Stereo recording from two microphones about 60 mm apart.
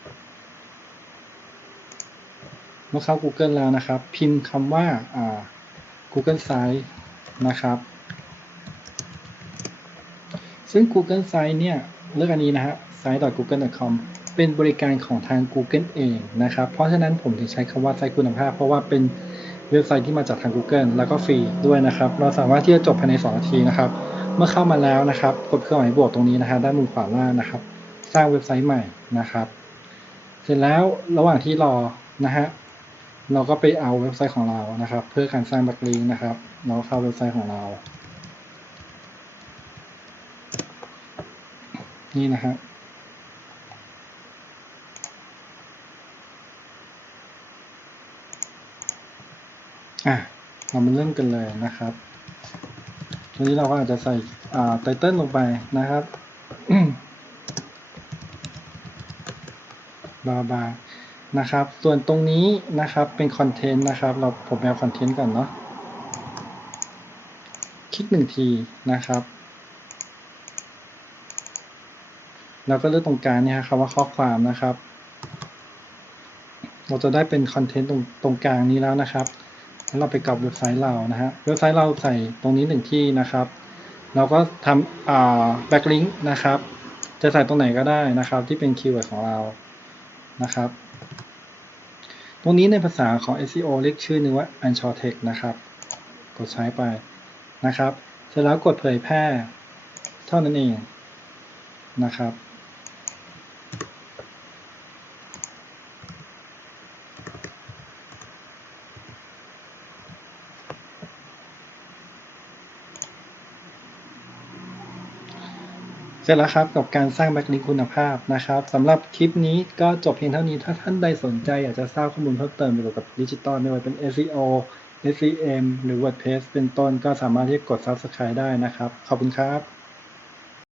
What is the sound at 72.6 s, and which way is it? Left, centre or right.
Speech, centre.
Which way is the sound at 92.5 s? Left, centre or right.
Centre.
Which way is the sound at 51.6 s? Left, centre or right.
Centre.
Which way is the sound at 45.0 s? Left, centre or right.
Left.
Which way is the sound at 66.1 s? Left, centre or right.
Left.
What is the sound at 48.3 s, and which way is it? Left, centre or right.
Clicking, left.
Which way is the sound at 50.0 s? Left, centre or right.
Centre.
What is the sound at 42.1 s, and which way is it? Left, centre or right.
Speech, centre.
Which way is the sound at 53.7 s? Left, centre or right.
Centre.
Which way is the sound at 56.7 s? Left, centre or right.
Centre.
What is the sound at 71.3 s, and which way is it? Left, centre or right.
Typing, left.